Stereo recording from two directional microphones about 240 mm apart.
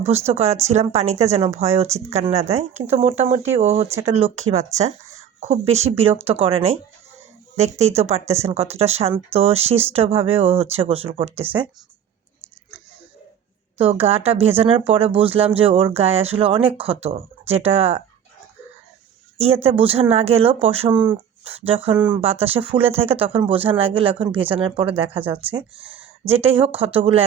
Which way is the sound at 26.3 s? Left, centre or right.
Right.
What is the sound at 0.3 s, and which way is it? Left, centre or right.
Speech, right.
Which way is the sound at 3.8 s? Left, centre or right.
Centre.